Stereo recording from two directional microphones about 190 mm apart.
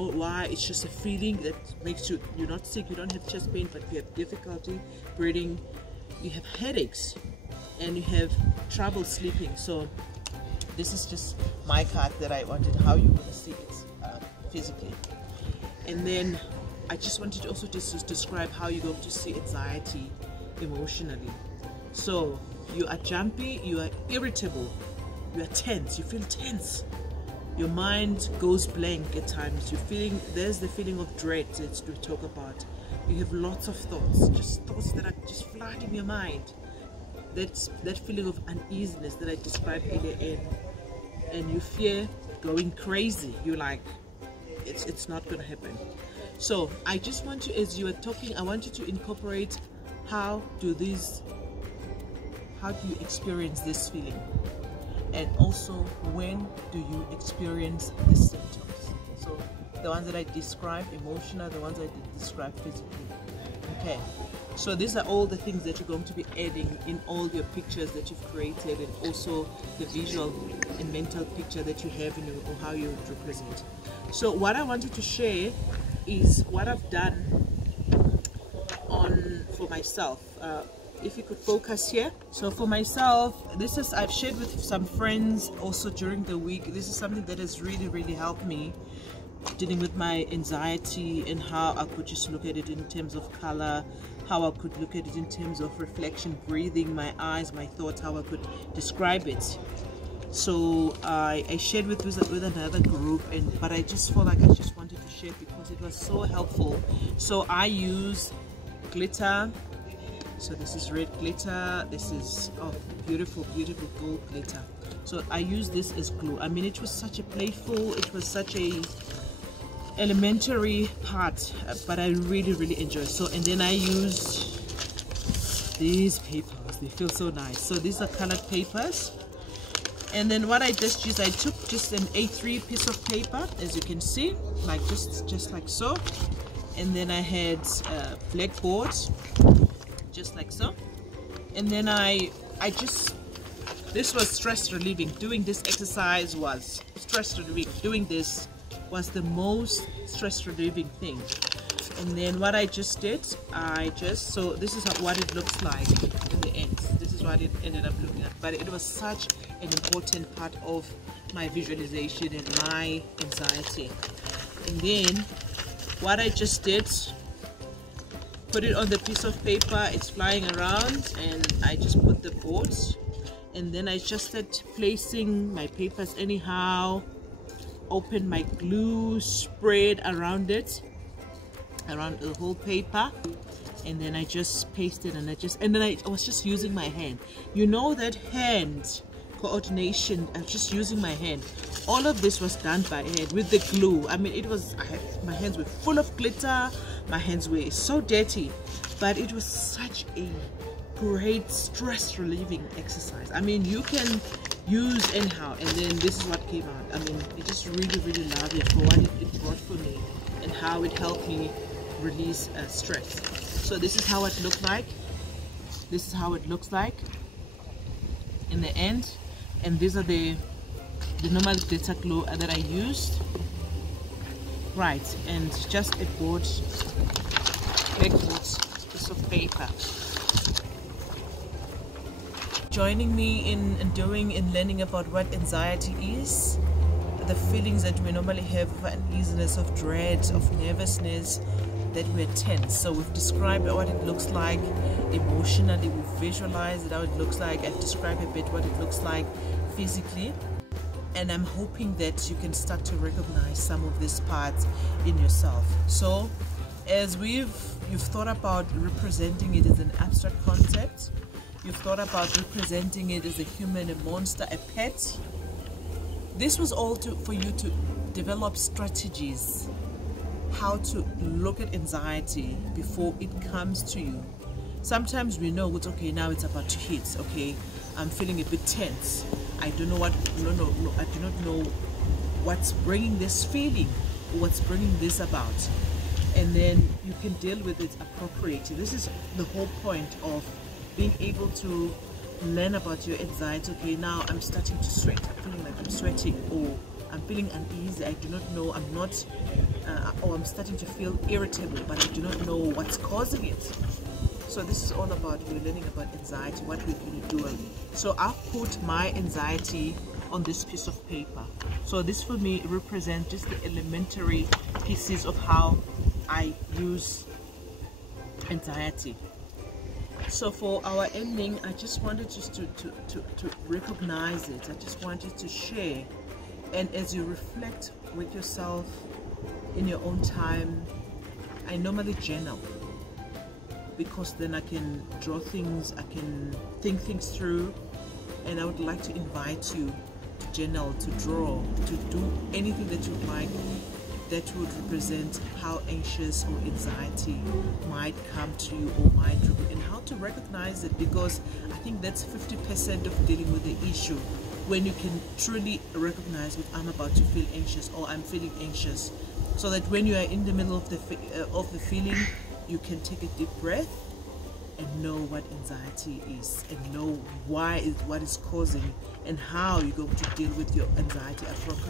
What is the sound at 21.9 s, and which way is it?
Speech, 5° left (ahead or behind).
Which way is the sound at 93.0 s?
5° left (ahead or behind).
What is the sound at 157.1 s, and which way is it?
Speech, 5° left (ahead or behind).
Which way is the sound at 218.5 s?
Centre (ahead or behind).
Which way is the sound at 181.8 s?
Centre (ahead or behind).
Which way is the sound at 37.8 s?
5° left (ahead or behind).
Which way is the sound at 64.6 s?
5° left (ahead or behind).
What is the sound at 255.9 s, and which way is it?
Speech, centre (ahead or behind).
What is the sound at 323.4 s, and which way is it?
Speech, 15° left (ahead or behind).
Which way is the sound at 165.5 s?
10° left (ahead or behind).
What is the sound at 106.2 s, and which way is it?
Speech, centre (ahead or behind).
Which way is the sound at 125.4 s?
Centre (ahead or behind).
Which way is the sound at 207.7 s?
5° right (ahead or behind).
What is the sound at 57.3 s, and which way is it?
Speech, 5° left (ahead or behind).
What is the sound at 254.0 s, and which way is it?
Speech, centre (ahead or behind).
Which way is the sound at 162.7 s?
Centre (ahead or behind).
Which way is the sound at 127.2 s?
5° left (ahead or behind).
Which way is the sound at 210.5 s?
Centre (ahead or behind).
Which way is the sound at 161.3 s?
5° left (ahead or behind).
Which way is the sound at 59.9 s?
5° left (ahead or behind).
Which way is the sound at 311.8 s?
10° left (ahead or behind).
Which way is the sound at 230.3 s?
15° left (ahead or behind).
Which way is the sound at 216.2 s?
5° left (ahead or behind).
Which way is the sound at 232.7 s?
Centre (ahead or behind).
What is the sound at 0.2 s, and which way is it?
Speech, 5° left (ahead or behind).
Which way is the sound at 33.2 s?
5° left (ahead or behind).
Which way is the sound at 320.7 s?
5° left (ahead or behind).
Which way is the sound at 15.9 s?
5° left (ahead or behind).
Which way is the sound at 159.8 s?
10° left (ahead or behind).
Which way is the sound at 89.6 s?
5° left (ahead or behind).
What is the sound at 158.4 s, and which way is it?
Music, 5° left (ahead or behind).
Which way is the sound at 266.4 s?
5° left (ahead or behind).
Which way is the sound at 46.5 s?
5° left (ahead or behind).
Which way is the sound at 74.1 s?
5° left (ahead or behind).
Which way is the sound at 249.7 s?
5° left (ahead or behind).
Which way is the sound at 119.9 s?
5° left (ahead or behind).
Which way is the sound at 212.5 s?
Centre (ahead or behind).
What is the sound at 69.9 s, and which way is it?
A woman's voice, 5° left (ahead or behind).